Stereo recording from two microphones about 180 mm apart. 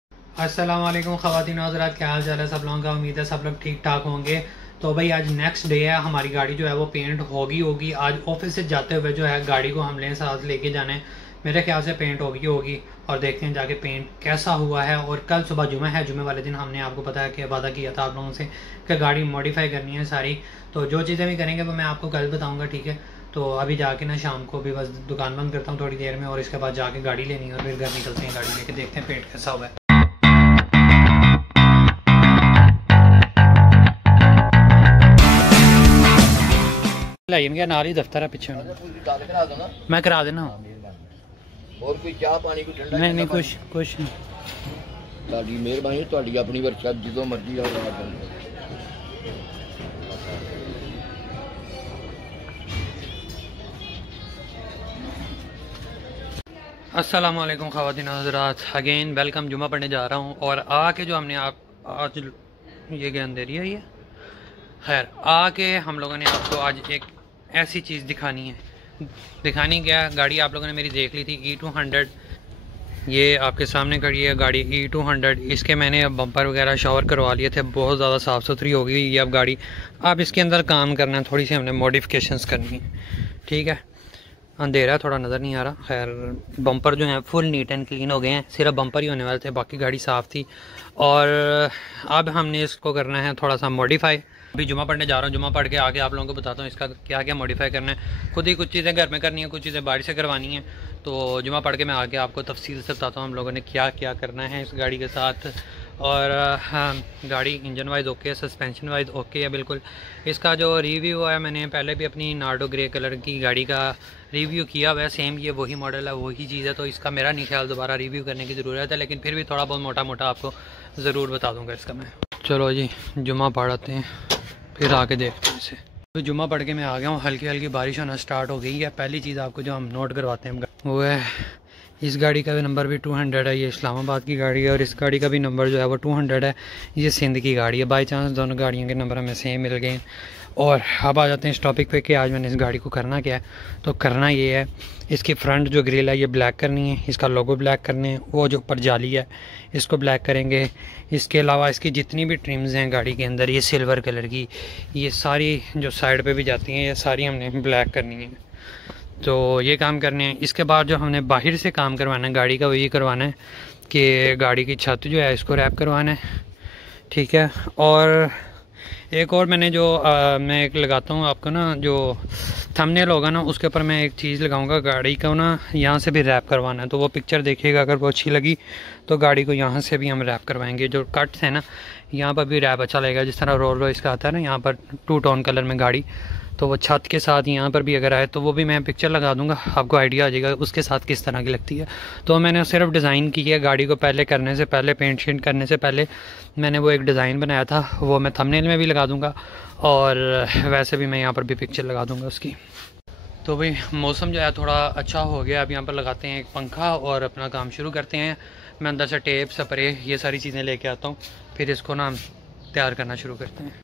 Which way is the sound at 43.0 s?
15° left (ahead or behind).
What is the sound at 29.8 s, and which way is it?
Music, centre (ahead or behind).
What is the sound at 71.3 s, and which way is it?
Speech, 5° right (ahead or behind).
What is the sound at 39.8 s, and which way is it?
Speech, 15° left (ahead or behind).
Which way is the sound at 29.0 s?
10° right (ahead or behind).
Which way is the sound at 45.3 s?
40° right (ahead or behind).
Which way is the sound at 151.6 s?
5° left (ahead or behind).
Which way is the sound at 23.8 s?
10° right (ahead or behind).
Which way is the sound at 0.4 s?
5° right (ahead or behind).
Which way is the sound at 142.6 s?
Centre (ahead or behind).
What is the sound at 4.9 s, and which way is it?
Speech, 5° right (ahead or behind).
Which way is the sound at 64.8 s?
5° right (ahead or behind).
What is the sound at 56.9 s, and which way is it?
A man's voice, 10° right (ahead or behind).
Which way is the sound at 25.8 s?
10° right (ahead or behind).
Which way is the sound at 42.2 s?
55° right (ahead or behind).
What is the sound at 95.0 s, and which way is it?
Speech, centre (ahead or behind).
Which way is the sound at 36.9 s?
Centre (ahead or behind).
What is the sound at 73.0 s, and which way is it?
Speech, 5° left (ahead or behind).